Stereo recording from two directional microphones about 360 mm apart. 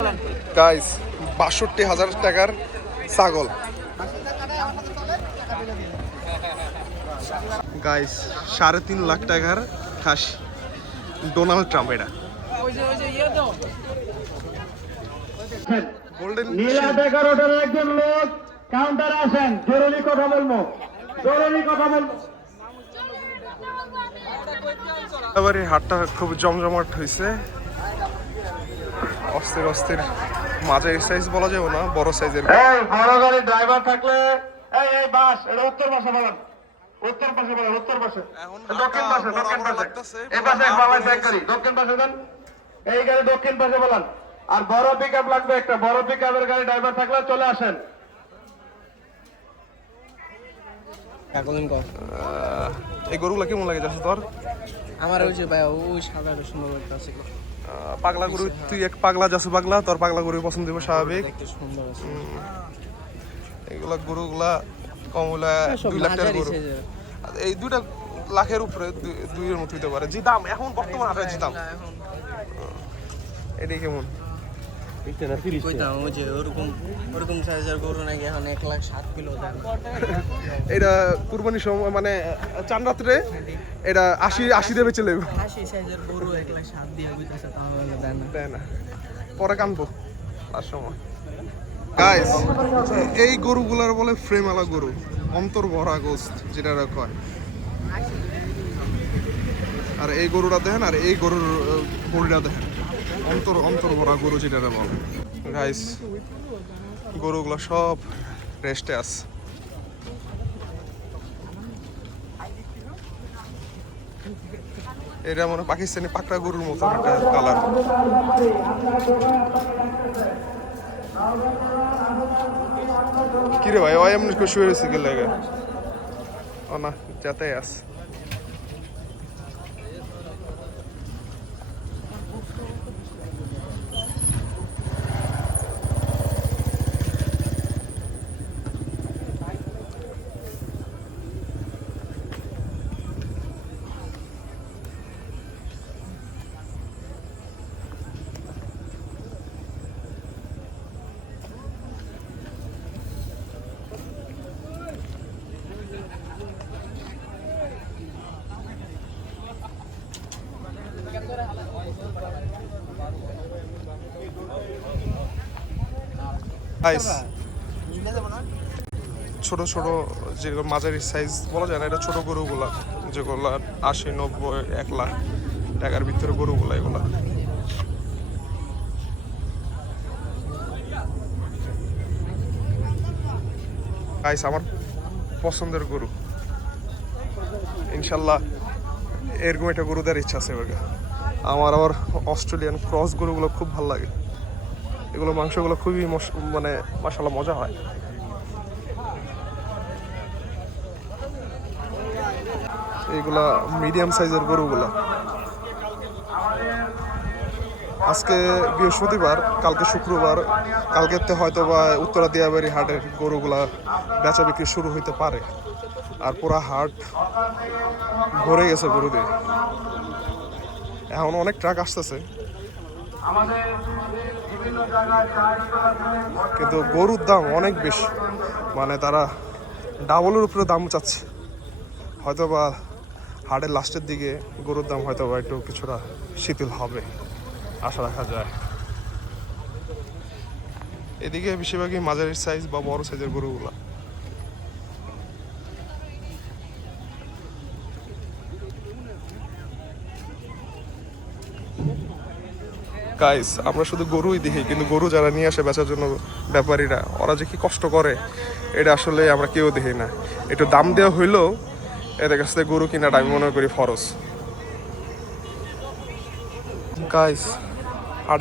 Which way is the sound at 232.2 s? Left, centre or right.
Centre.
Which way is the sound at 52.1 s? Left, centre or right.
Centre.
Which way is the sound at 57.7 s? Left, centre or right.
Centre.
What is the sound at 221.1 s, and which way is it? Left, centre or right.
Speech, centre.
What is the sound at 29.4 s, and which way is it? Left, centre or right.
A man's voice, centre.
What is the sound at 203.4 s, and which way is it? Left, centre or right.
Speech, centre.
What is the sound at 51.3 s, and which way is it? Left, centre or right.
Speech, centre.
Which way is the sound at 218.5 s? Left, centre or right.
Centre.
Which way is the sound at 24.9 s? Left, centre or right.
Centre.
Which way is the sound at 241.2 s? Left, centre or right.
Centre.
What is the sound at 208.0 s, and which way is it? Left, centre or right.
Speech, centre.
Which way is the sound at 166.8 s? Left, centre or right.
Centre.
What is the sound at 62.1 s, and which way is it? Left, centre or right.
A man's voice, centre.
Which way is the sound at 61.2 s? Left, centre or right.
Centre.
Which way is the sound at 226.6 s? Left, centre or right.
Centre.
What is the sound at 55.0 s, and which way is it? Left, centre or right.
Speech, centre.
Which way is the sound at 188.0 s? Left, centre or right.
Centre.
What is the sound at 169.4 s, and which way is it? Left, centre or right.
Speech, centre.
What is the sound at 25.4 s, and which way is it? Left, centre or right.
A man's voice, centre.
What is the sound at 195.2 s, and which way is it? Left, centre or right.
Speech, centre.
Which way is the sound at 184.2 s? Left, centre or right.
Centre.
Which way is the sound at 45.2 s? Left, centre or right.
Centre.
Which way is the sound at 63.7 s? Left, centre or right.
Centre.